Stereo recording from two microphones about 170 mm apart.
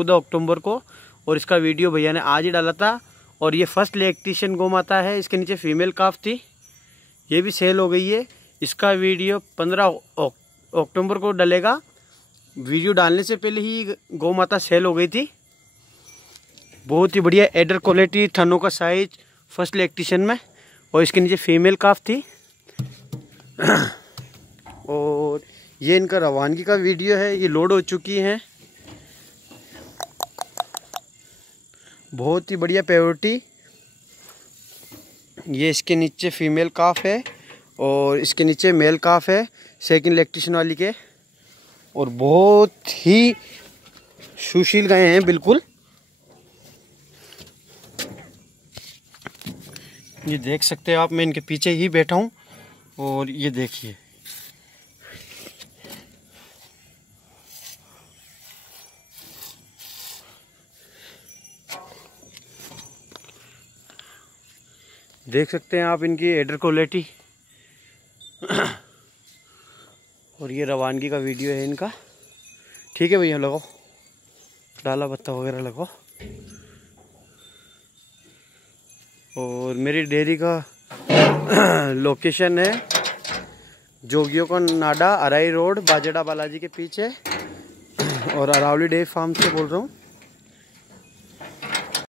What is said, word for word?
चौदह अक्टूबर को, और इसका वीडियो भैया ने आज ही डाला था। और ये फर्स्ट लैक्टेशन गौ माता है, इसके नीचे फीमेल काफ थी, ये भी सेल हो गई है। इसका वीडियो पंद्रह अक्टूबर को डलेगा। वीडियो डालने से पहले ही गौ माता सेल हो गई थी। बहुत ही बढ़िया एडर क्वालिटी, थनों का साइज फर्स्ट लैक्टेशन में, और इसके नीचे फीमेल काफ थी। और ये इनका रवानगी का वीडियो है, ये लोड हो चुकी हैं। बहुत ही बढ़िया प्योरिटी। ये इसके नीचे फीमेल काफ है और इसके नीचे मेल काफ है सेकंड लैक्टेशन वाली के। और बहुत ही सुशील गाय हैं बिल्कुल। ये देख सकते हैं आप, मैं इनके पीछे ही बैठा हूँ। और ये देखिए, देख सकते हैं आप इनकी एडर क्वालिटी। और ये रवानगी का वीडियो है इनका। ठीक है भैया, लगाओ डाला पत्ता वगैरह लगाओ। और मेरी डेयरी का लोकेशन है जोगियों का नाडा, अराई रोड, बाजेड़ा बालाजी के पीछे। और अरावली डेयरी फार्म से बोल रहा हूँ।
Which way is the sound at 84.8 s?
20° left (ahead or behind).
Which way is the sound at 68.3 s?
5° left (ahead or behind).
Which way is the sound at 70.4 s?
5° left (ahead or behind).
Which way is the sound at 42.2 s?
35° right (ahead or behind).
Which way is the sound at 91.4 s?
50° left (ahead or behind).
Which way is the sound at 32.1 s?
15° left (ahead or behind).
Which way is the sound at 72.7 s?
15° left (ahead or behind).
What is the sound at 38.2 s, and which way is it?
Speech, 25° left (ahead or behind).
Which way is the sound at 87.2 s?
65° left (ahead or behind).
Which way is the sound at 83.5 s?
20° left (ahead or behind).